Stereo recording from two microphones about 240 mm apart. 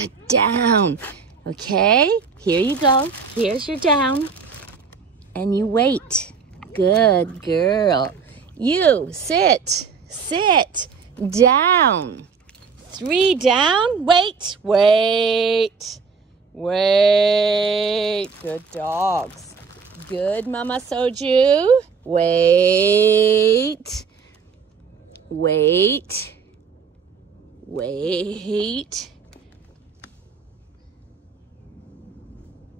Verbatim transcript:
Down. Okay, here you go. Here's your down. And you wait. Good girl. You sit. Sit. Down. Three down. Wait. Wait. Wait. Good dogs. Good, Mama Soju. Wait. Wait. Wait.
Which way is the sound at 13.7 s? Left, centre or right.
Centre.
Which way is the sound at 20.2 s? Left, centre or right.
Centre.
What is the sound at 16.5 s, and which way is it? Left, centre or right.
Mantra, centre.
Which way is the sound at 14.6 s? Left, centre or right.
Centre.